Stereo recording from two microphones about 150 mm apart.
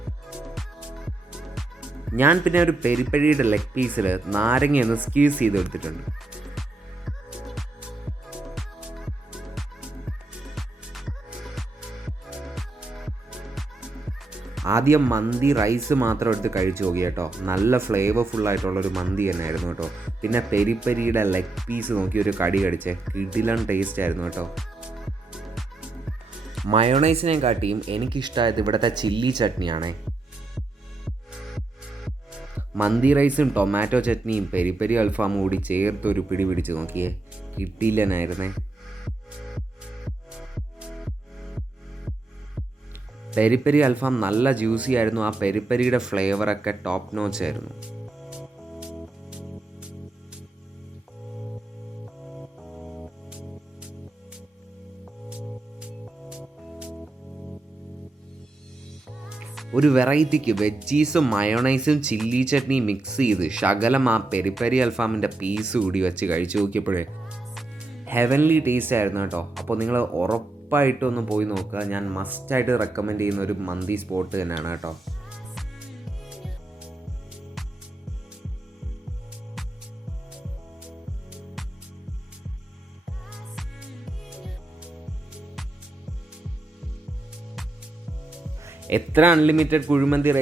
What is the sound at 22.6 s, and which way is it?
Speech, 10° right (ahead or behind).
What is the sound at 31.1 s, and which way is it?
Music, centre (ahead or behind).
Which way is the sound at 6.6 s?
Centre (ahead or behind).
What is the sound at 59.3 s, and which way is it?
Speech, 5° right (ahead or behind).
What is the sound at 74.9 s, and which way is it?
Music, centre (ahead or behind).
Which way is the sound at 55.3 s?
5° right (ahead or behind).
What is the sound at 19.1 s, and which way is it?
Speech, 15° right (ahead or behind).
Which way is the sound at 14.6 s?
20° right (ahead or behind).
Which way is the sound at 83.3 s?
5° right (ahead or behind).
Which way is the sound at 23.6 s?
15° right (ahead or behind).